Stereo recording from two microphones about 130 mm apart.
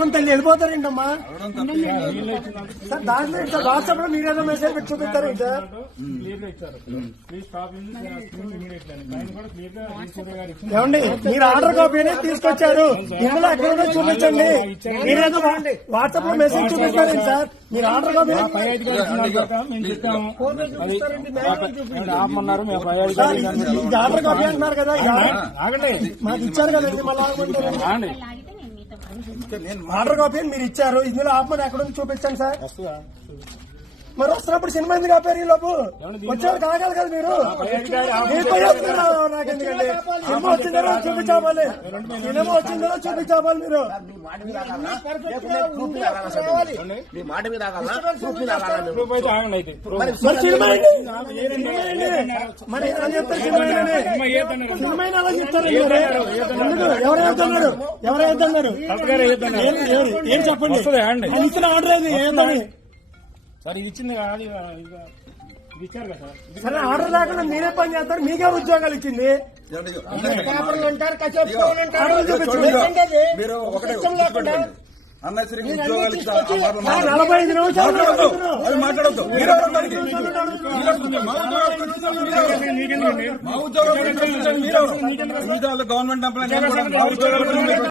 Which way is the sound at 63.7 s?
35° left (ahead or behind).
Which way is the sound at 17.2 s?
35° right (ahead or behind).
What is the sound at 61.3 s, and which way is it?
A man's voice, 50° right (ahead or behind).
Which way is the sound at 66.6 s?
10° right (ahead or behind).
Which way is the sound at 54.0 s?
70° left (ahead or behind).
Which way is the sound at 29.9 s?
20° right (ahead or behind).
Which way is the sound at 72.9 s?
50° right (ahead or behind).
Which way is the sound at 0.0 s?
35° right (ahead or behind).